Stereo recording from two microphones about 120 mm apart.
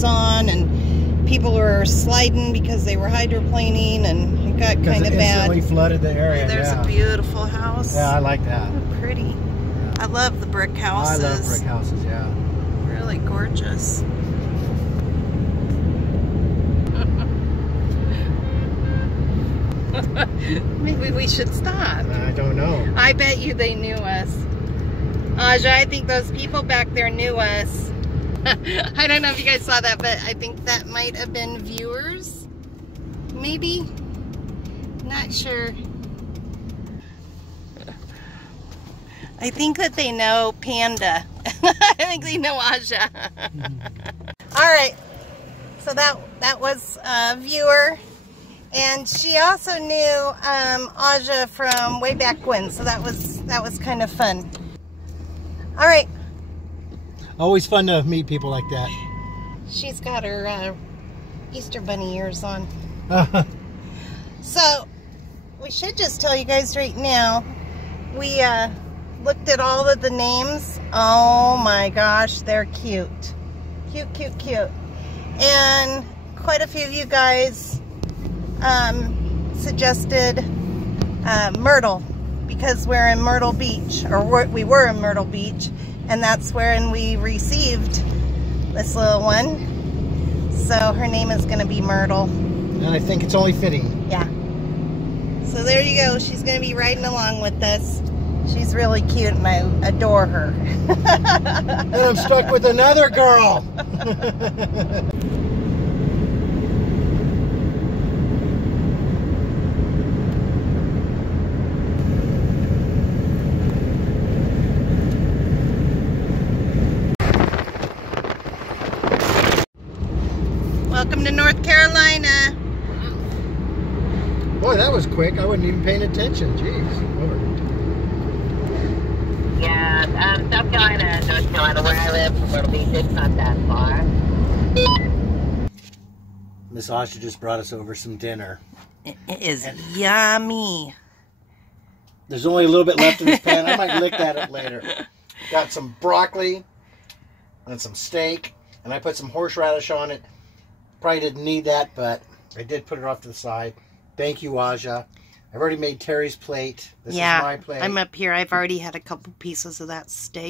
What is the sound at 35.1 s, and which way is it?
Speech, 45° left (ahead or behind).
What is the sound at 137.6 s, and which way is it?
Speech, 20° right (ahead or behind).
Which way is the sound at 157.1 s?
Centre (ahead or behind).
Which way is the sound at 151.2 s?
35° right (ahead or behind).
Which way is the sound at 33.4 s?
45° left (ahead or behind).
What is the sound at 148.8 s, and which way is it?
Speech, 25° right (ahead or behind).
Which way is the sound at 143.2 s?
10° left (ahead or behind).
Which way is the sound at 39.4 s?
Centre (ahead or behind).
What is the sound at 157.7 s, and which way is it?
Speech, 15° left (ahead or behind).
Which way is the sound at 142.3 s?
45° right (ahead or behind).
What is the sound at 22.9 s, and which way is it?
Speech, 20° right (ahead or behind).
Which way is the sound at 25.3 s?
10° right (ahead or behind).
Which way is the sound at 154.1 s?
20° right (ahead or behind).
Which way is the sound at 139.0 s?
15° left (ahead or behind).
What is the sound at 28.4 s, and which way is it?
Speech, centre (ahead or behind).